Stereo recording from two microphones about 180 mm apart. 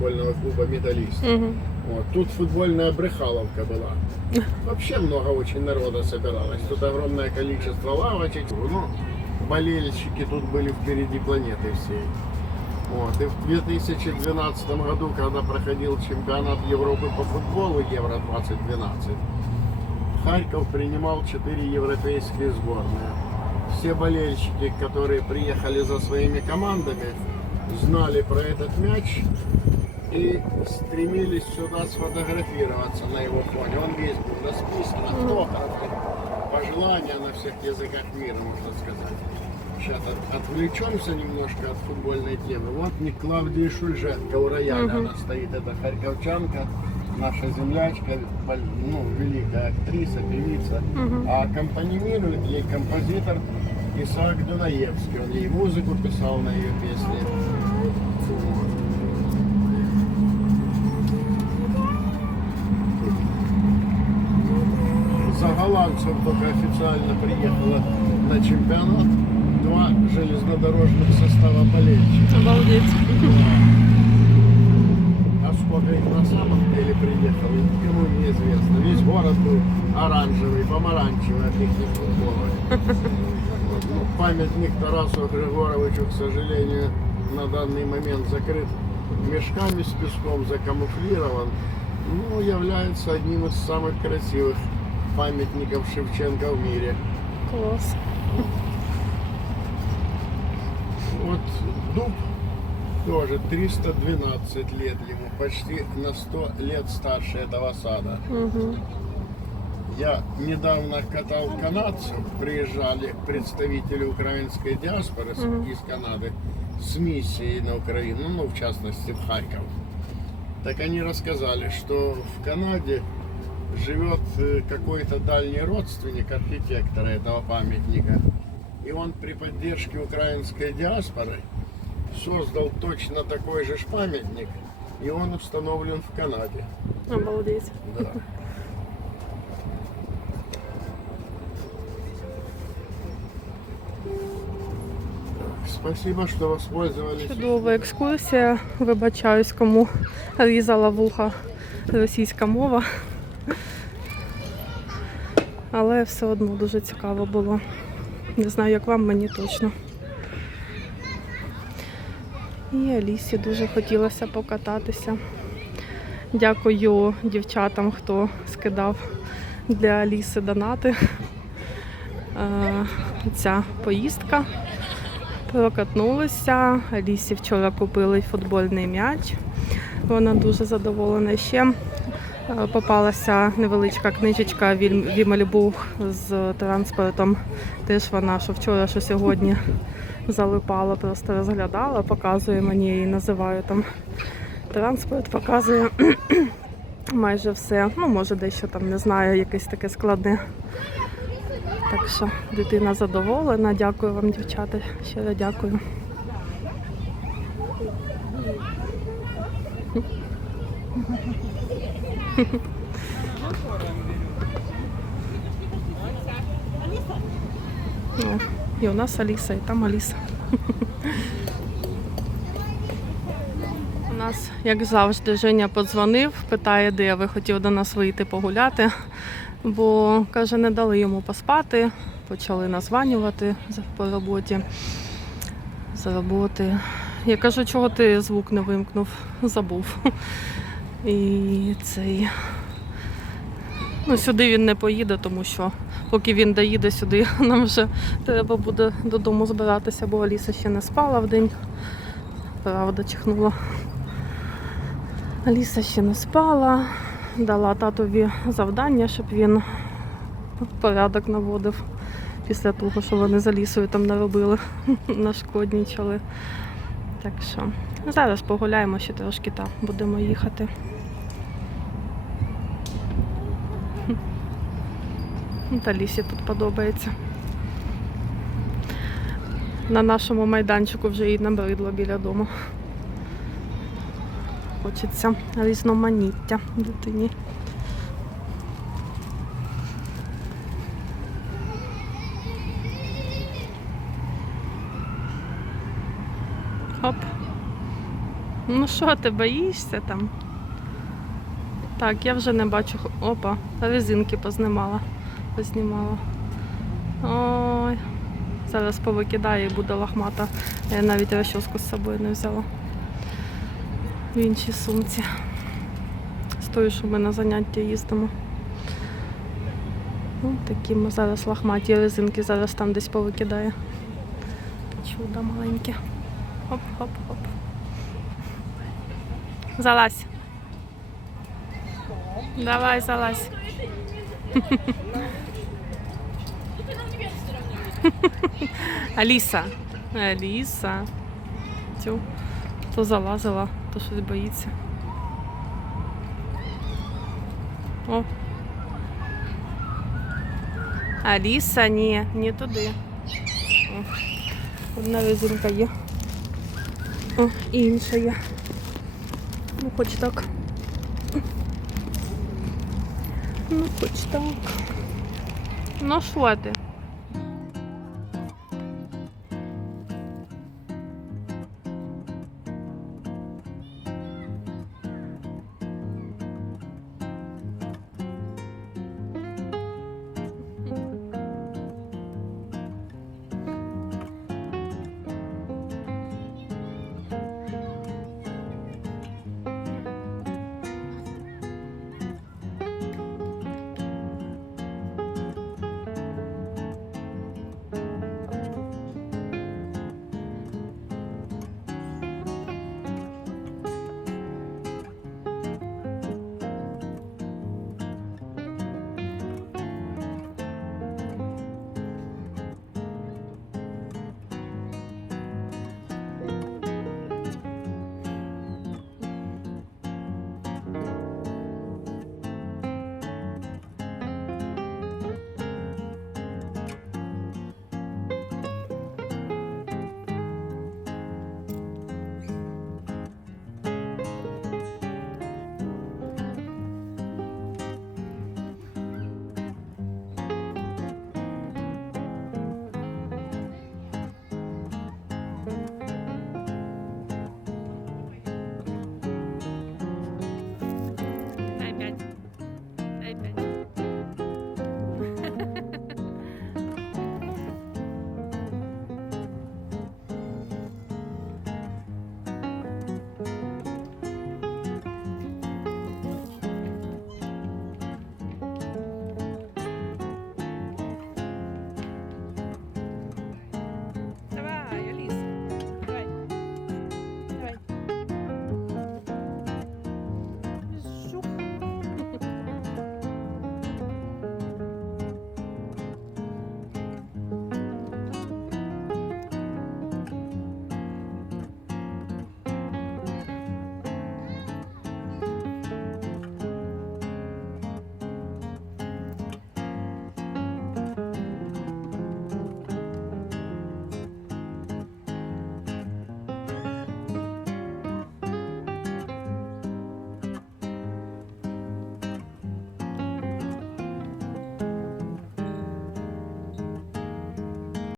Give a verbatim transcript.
футбольного клуба «Металлист». Угу. Вот. Тут футбольная брехаловка была. Вообще много очень народа собиралось. Тут огромное количество лавочек. Ну, болельщики тут были впереди планеты всей. Вот. И в две тысячи двенадцатом году, когда проходил чемпионат Европы по футболу Евро двадцать двенадцать, Харьков принимал четыре европейские сборные. Все болельщики, которые приехали за своими командами, знали про этот мяч и стремились сюда сфотографироваться на его фоне. Он весь был расписан, автографы, пожелания на всех языках мира, можно сказать. Сейчас от, отвлечемся немножко от футбольной темы. Вот не Клавдия Шульженко у рояля, угу. Она стоит, это харьковчанка, наша землячка, ну, великая актриса, певица. Угу. А аккомпанирует ей композитор Исаак Дунаевский. Он ей музыку писал на ее песни. За голландцев только официально приехала на чемпионат два железнодорожных состава болельщиков. Обалдеть. А сколько их на самом деле приехало, никому неизвестно. Весь город был оранжевый, помаранчевый от их футбола. Памятник Тарасу Григоровичу, к сожалению, на данный момент закрыт мешками с песком, закамуфлирован. Ну, является одним из самых красивых памятников Шевченко в мире. Класс. Вот дуб тоже триста двенадцать лет ему, почти на сто лет старше этого сада. Угу. Я недавно катал канадцев, приезжали представители украинской диаспоры угу. из Канады с миссией на Украину, ну в частности в Харьков. Так они рассказали, что в Канаде живет какой-то дальний родственник архитектора этого памятника. И он при поддержке украинской диаспоры создал точно такой же памятник, и он установлен в Канаде. Обалдеть. Да. Спасибо, що воспользовались. Чудова екскурсія. Вибачаюсь, кому різала вуха російська мова. Але все одно дуже цікаво було. Не знаю, як вам, мені точно. І Алісі дуже хотілося покататися. Дякую дівчатам, хто скидав для Аліси донати. Ця поїздка. Прокатнулися. Алісі вчора купили футбольний м'яч. Вона дуже задоволена. Ще попалася невеличка книжечка Вімельбух з транспортом. Теж вона, що вчора, що сьогодні залипала, просто розглядала, показує мені, я її називаю там транспорт, показує майже все. Ну, може дещо там, не знаю, якесь таке складне. Так що дитина задоволена. Дякую вам, дівчата, щиро дякую. О, і у нас Аліса, і там Аліса. У нас, як завжди, Женя подзвонив, питає, де ви, хотів до нас вийти погуляти. Бо, каже, не дали йому поспати, почали названювати по роботі, з роботи. Я кажу, чого ти звук не вимкнув, забув. І цей, ну, сюди він не поїде, тому що поки він доїде сюди, нам вже треба буде додому збиратися, бо Аліса ще не спала вдень, правда, чихнула. Аліса ще не спала. Дала татові завдання, щоб він порядок наводив після того, що вони за лісою там наробили, нашкоднічали. Так що зараз погуляємо ще трошки та будемо їхати. Та Лісі тут подобається. На нашому майданчику вже їй набридло біля дому. Хочеться різноманіття дитині. Оп. Ну що, ти боїшся там? Так, я вже не бачу. Опа, резинки познімала. Познімала. Ой. Зараз повикидає і буде лахмата. Я навіть розчоску з собою не взяла. В іншій сумці. З тою, що ми на заняття їздимо. Ось такі ми зараз лахматі резинки. Зараз там десь повикидає. Чудо маленьке. Хоп-хоп-хоп. Залазь. Давай, залазь. Аліса. Аліса. Тю. То залазила, то щось боїться. О. Аліса, ні, не туди. О. Одна резинка є. О, і інша є. Ну, хоч так. Ну, хоч так. Ну, що ти?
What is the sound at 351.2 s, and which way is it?
Speech, 15° left (ahead or behind).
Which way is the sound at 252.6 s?
15° left (ahead or behind).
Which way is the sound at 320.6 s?
20° left (ahead or behind).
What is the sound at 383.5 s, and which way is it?
Music, centre (ahead or behind).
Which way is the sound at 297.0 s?
15° left (ahead or behind).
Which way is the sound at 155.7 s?
10° left (ahead or behind).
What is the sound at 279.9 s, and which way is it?
Speech, 5° left (ahead or behind).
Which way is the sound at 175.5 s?
5° left (ahead or behind).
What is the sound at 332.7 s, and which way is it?
Speech, centre (ahead or behind).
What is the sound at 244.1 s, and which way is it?
Speech, 10° left (ahead or behind).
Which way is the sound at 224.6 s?
10° left (ahead or behind).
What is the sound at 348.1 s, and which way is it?
Speech, 10° left (ahead or behind).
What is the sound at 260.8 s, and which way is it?
Speech, 15° left (ahead or behind).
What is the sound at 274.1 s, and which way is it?
Speech, 5° left (ahead or behind).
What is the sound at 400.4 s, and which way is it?
Music, centre (ahead or behind).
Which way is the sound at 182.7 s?
15° left (ahead or behind).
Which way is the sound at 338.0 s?
10° left (ahead or behind).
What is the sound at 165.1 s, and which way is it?
Speech, centre (ahead or behind).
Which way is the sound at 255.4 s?
20° left (ahead or behind).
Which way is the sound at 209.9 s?
20° left (ahead or behind).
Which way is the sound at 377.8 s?
Centre (ahead or behind).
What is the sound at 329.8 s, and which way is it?
Speech, 10° left (ahead or behind).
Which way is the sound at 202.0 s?
5° left (ahead or behind).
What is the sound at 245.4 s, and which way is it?
Speech, 15° left (ahead or behind).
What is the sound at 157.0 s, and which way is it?
Speech, centre (ahead or behind).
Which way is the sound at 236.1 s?
15° left (ahead or behind).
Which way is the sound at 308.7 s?
15° left (ahead or behind).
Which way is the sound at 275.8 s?
5° left (ahead or behind).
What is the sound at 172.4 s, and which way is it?
Speech, centre (ahead or behind).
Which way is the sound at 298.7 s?
20° left (ahead or behind).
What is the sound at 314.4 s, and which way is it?
Speech, 15° left (ahead or behind).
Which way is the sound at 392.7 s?
Centre (ahead or behind).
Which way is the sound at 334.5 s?
5° left (ahead or behind).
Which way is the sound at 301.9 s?
20° left (ahead or behind).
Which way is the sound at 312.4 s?
Centre (ahead or behind).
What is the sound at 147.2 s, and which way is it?
Speech, 5° left (ahead or behind).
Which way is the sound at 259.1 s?
10° left (ahead or behind).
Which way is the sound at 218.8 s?
Centre (ahead or behind).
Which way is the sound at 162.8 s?
Centre (ahead or behind).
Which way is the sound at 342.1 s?
10° left (ahead or behind).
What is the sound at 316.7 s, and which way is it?
Speech, 5° left (ahead or behind).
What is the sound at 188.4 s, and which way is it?
Speech, 15° left (ahead or behind).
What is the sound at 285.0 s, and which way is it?
Speech, 15° left (ahead or behind).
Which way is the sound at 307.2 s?
20° left (ahead or behind).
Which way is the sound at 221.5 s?
55° left (ahead or behind).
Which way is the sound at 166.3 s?
5° left (ahead or behind).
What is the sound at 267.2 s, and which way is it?
Speech, 5° left (ahead or behind).